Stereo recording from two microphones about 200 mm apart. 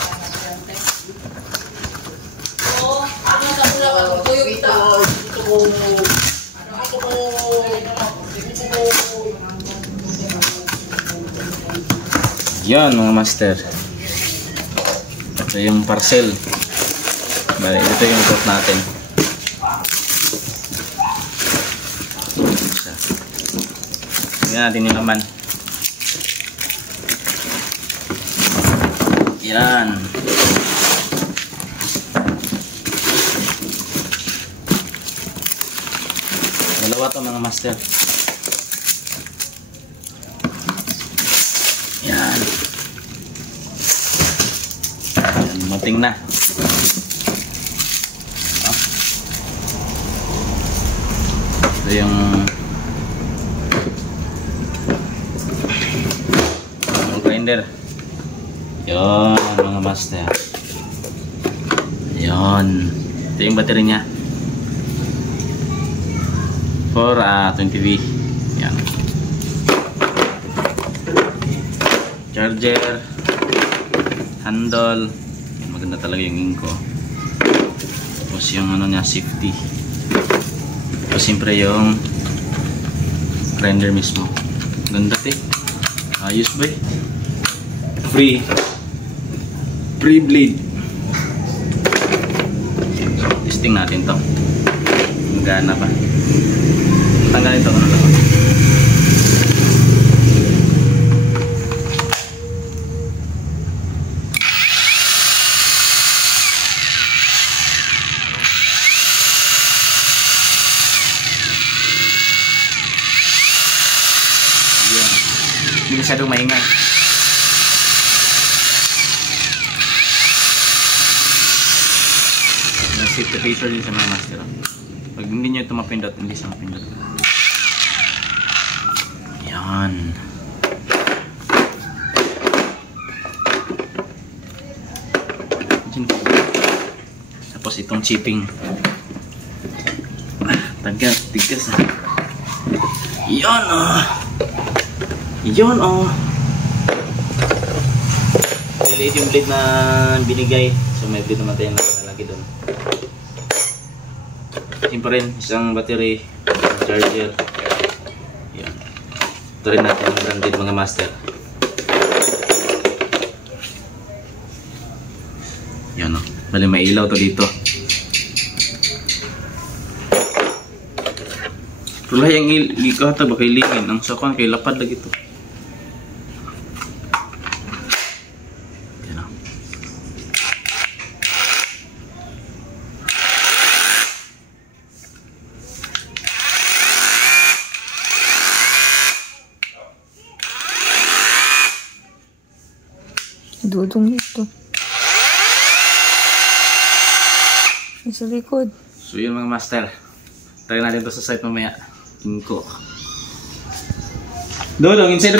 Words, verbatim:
Oh, ano na muna ako tuyo kita. Ito ko. Ito ko. Ito ko. Yan mga master. Ito yung parcel. Bali, ito yung coat natin. Tingnan natin yung laman. Yan. Dalawa to mga master. Yan. Yan, mating na. Oh. Ito yung grinder. Yan mga master. Yan. Ito yung battery nya. For uh, twenty V. Yan. Charger, handle, maganda talaga yung inko. Tapos yung ano niya, safety. Tapos siyempre yung grinder mismo. Ganda eh. Ayos ba eh. Free. Free blade. So, testing natin to. Magana ba? Tanggalin to. Ano lang. Hindi masyadong maingay. Safety feature din sa mga master. Pag hindi nyo ito mapindot, hindi siya mapindot. Yan. Tapos itong chipping. Tagas, tigas. Yan oh. Yan oh. Lilit yung blade na binigay. So may blade naman tayo na nakalagay doon. Siyempre rin, isang battery, charger. Yan. Ito rin natin ang branded mga master. Yan o. Bali may ilaw to dito. Wala yung ikaw ito, baka ilingin. Ang sakon, kay lapad lagi ito. Dudong ito. Sa likod. So yun mga master. Try natin ito sa site mamaya. Inko. Dudong, inside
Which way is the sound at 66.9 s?
20° left (ahead or behind).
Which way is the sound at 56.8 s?
20° left (ahead or behind).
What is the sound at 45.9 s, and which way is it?
Speech, 20° left (ahead or behind).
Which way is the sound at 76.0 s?
10° left (ahead or behind).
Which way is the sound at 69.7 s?
15° left (ahead or behind).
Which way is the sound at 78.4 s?
10° left (ahead or behind).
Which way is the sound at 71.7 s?
20° left (ahead or behind).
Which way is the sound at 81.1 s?
15° left (ahead or behind).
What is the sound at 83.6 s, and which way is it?
Speech, 15° left (ahead or behind).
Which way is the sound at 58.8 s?
25° left (ahead or behind).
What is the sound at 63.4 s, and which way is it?
Speech, 15° left (ahead or behind).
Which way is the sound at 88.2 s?
15° left (ahead or behind).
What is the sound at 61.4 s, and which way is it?
Typewriter, 20° left (ahead or behind).